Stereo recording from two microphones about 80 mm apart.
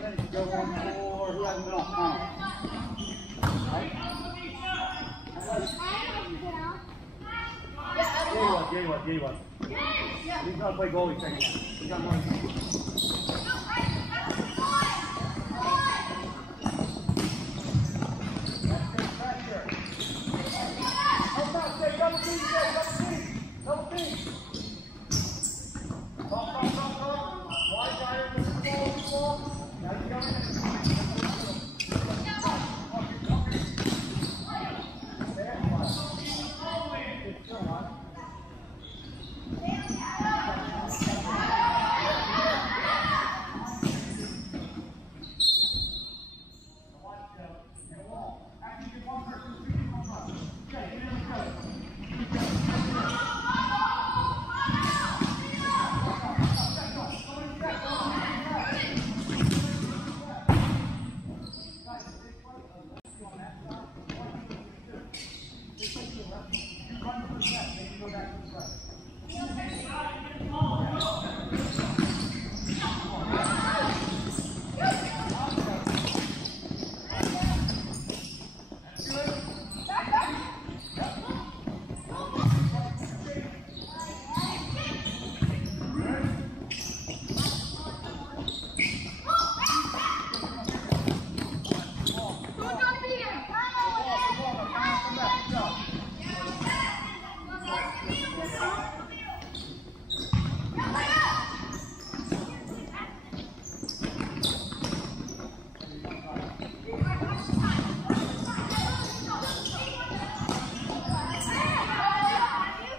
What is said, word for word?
接我，接我，你看快高一点，你看慢。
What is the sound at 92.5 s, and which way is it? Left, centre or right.
Children playing, centre.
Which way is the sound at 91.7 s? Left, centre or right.
Centre.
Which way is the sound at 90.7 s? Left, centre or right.
Left.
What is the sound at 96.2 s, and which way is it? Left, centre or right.
Music, centre.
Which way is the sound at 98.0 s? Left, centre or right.
Centre.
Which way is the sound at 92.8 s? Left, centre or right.
Centre.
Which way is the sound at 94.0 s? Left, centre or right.
Left.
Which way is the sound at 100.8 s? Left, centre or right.
Centre.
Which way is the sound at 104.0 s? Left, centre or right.
Centre.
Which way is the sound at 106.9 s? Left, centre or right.
Centre.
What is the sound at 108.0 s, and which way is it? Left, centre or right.
Basketball bounce, left.